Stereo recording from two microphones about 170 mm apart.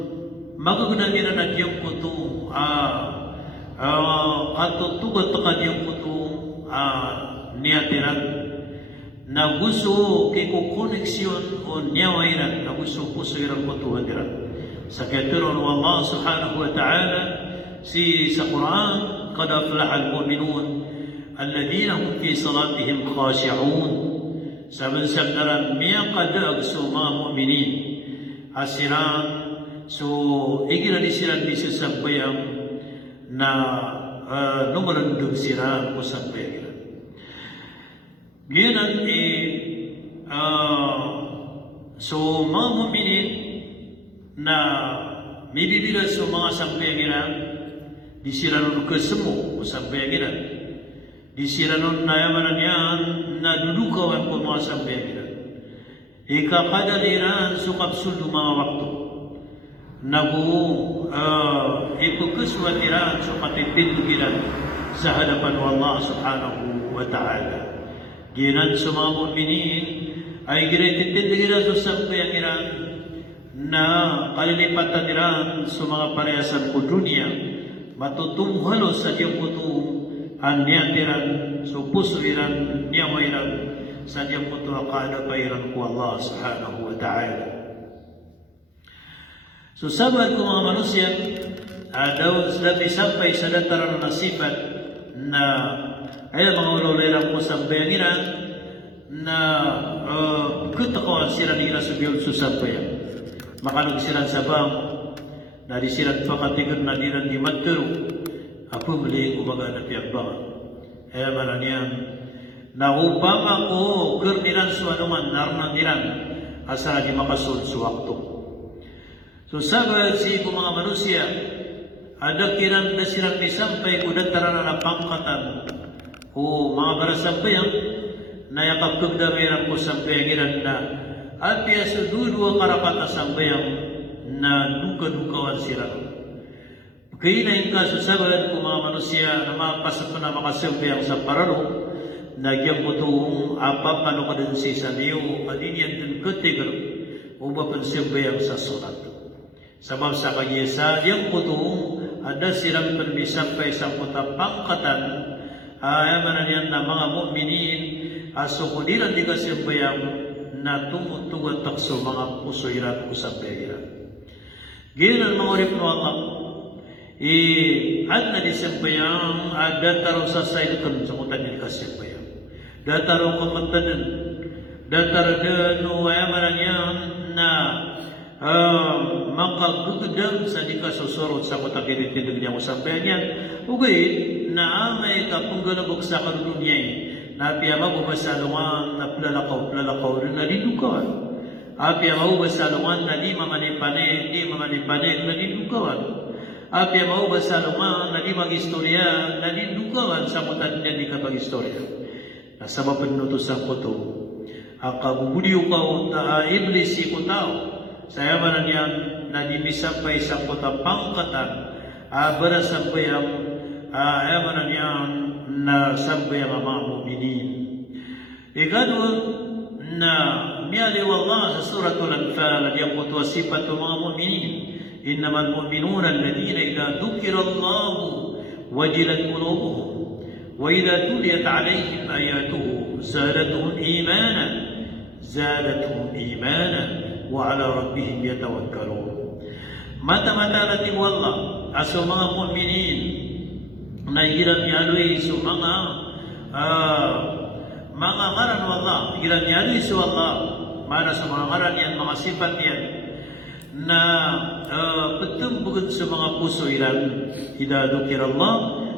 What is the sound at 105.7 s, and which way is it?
A man's voice, 15° left (ahead or behind).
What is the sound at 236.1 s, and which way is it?
A man's voice, 15° left (ahead or behind).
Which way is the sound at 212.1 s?
20° left (ahead or behind).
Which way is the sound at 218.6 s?
15° left (ahead or behind).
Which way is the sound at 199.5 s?
15° left (ahead or behind).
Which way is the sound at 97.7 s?
15° left (ahead or behind).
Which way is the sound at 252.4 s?
15° left (ahead or behind).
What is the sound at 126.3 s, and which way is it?
A man's voice, 15° left (ahead or behind).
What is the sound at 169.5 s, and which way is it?
Mantra, 15° left (ahead or behind).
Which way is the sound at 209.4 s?
15° left (ahead or behind).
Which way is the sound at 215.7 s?
15° left (ahead or behind).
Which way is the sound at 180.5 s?
15° left (ahead or behind).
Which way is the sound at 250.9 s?
15° left (ahead or behind).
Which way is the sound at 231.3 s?
15° left (ahead or behind).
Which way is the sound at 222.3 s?
15° left (ahead or behind).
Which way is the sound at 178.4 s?
15° left (ahead or behind).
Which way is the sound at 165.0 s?
15° left (ahead or behind).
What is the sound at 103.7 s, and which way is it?
A man's voice, 15° left (ahead or behind).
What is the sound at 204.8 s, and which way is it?
Mantra, 15° left (ahead or behind).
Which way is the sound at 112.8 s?
15° left (ahead or behind).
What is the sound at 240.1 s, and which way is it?
A man's voice, 15° left (ahead or behind).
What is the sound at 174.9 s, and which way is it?
Mantra, 15° left (ahead or behind).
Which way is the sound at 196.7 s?
15° left (ahead or behind).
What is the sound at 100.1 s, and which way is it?
A man's voice, 15° left (ahead or behind).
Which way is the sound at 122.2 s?
15° left (ahead or behind).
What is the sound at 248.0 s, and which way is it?
A man's voice, 15° left (ahead or behind).